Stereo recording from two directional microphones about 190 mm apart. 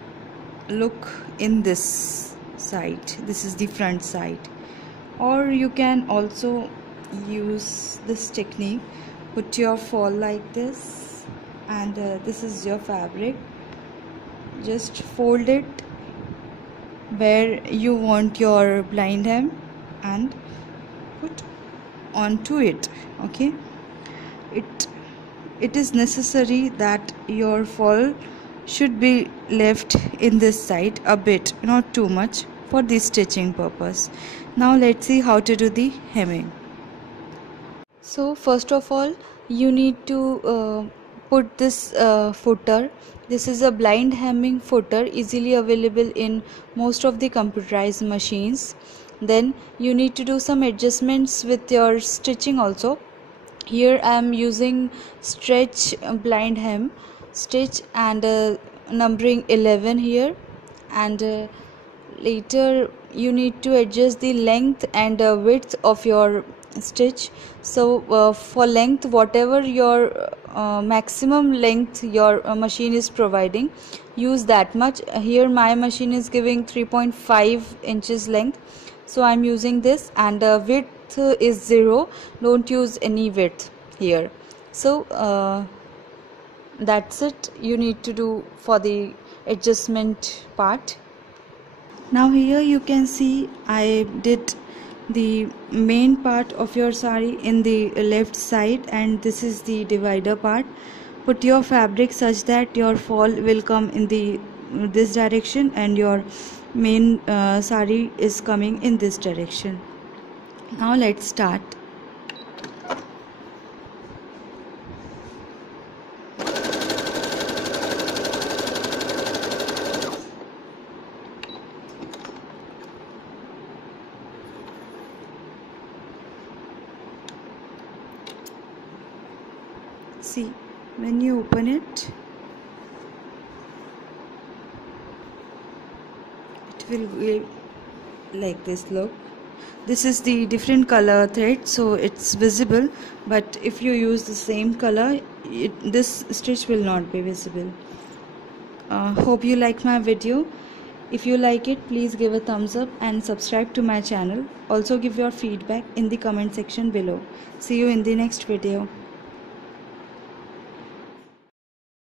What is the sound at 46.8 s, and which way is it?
Speech, 30° right (ahead or behind).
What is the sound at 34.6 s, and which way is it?
A woman's voice, 50° right (ahead or behind).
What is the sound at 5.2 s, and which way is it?
Speech, 45° right (ahead or behind).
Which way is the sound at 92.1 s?
40° right (ahead or behind).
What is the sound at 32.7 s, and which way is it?
A woman's voice, 50° right (ahead or behind).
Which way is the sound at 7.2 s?
45° right (ahead or behind).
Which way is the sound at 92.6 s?
40° right (ahead or behind).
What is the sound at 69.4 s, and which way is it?
A woman's voice, 30° right (ahead or behind).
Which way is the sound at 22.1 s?
50° right (ahead or behind).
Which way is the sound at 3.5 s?
50° right (ahead or behind).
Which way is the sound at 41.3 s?
45° right (ahead or behind).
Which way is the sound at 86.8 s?
25° right (ahead or behind).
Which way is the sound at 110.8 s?
40° right (ahead or behind).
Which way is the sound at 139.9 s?
50° right (ahead or behind).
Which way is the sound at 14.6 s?
45° right (ahead or behind).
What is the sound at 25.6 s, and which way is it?
A woman's voice, 45° right (ahead or behind).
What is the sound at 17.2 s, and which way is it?
Speech, 50° right (ahead or behind).